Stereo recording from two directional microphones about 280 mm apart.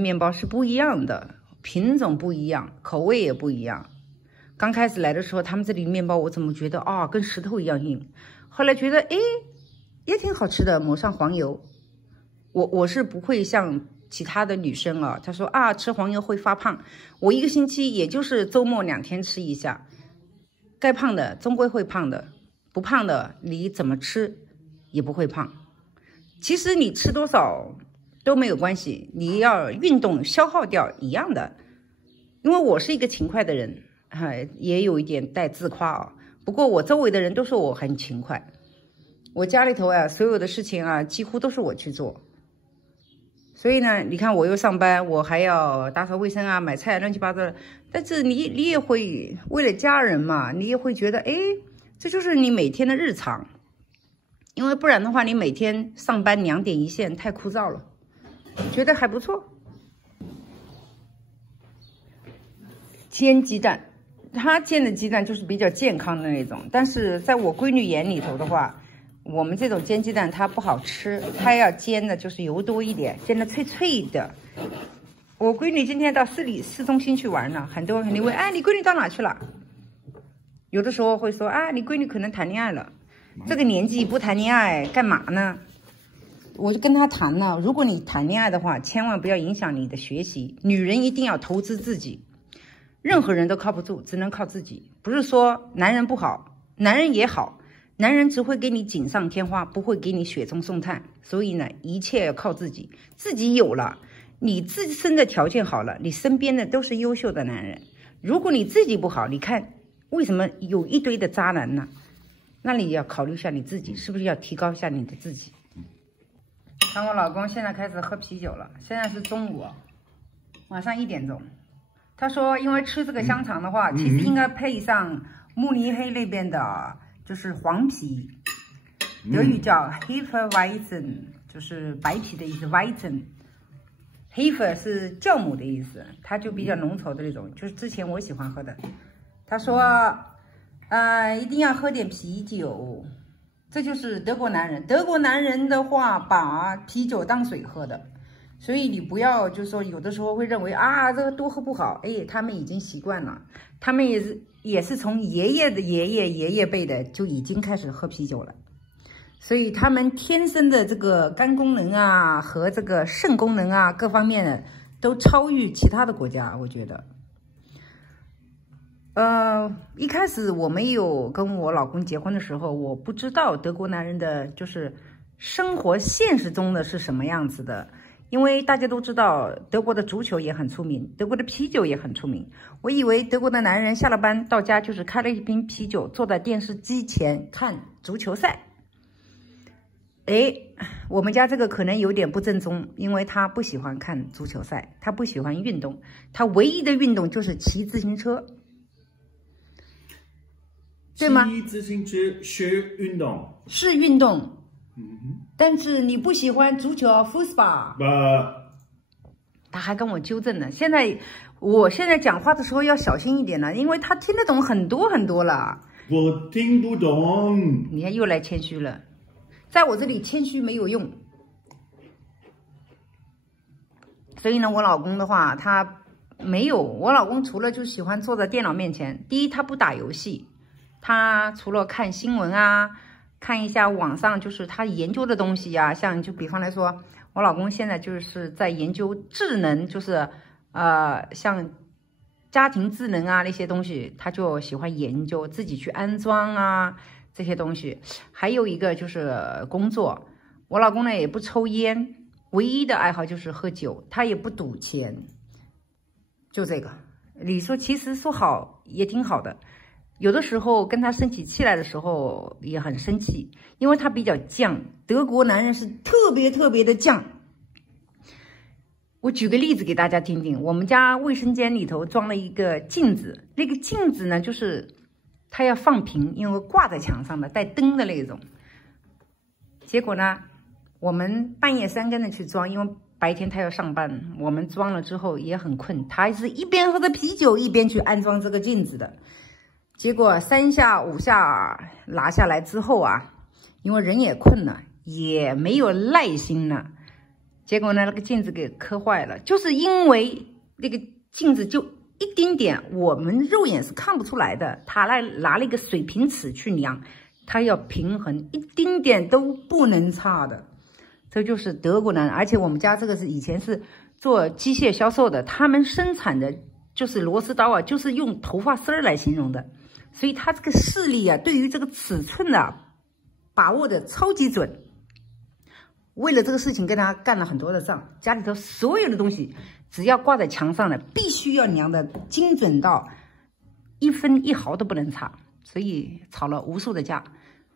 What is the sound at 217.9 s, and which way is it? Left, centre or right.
Speech, centre.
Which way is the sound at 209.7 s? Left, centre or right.
Centre.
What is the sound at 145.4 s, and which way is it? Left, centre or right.
A woman's voice, centre.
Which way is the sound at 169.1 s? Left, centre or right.
Centre.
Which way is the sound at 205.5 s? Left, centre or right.
Left.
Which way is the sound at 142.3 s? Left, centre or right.
Centre.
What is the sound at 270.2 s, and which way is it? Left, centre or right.
Speech, centre.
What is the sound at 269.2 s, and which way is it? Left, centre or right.
A woman's voice, centre.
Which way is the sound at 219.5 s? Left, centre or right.
Centre.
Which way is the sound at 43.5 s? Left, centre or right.
Centre.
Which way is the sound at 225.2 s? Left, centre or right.
Centre.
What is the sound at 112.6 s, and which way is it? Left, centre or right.
Speech, centre.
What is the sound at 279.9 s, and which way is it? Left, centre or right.
A woman's voice, centre.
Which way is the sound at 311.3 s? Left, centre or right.
Centre.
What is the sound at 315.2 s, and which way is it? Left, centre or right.
A woman's voice, centre.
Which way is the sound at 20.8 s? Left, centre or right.
Centre.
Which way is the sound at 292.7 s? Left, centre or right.
Centre.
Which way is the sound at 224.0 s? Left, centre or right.
Centre.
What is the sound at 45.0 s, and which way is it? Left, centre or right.
Speech, centre.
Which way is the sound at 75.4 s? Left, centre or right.
Centre.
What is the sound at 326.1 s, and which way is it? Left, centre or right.
A woman's voice, centre.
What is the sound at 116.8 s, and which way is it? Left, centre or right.
A man's voice, centre.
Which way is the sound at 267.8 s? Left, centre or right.
Centre.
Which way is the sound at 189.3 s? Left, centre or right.
Centre.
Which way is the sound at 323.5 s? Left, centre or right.
Centre.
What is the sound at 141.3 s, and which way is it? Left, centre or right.
A woman's voice, left.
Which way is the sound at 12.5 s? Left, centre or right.
Centre.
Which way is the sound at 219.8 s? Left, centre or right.
Centre.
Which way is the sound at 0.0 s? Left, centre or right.
Centre.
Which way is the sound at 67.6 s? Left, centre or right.
Centre.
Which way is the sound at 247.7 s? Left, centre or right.
Centre.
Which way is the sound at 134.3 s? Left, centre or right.
Centre.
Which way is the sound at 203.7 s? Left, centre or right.
Centre.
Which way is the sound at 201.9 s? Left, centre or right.
Left.